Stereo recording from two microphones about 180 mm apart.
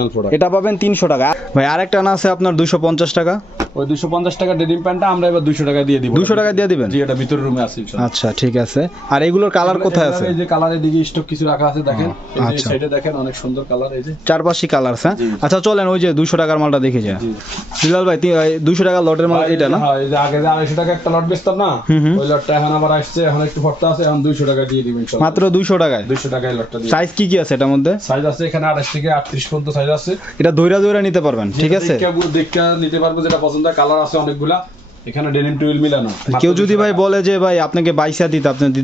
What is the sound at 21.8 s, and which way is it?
Speech, 5° left (ahead or behind).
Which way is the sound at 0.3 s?
10° left (ahead or behind).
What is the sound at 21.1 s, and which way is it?
Speech, 20° left (ahead or behind).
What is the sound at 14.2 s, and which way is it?
A man's voice, 5° left (ahead or behind).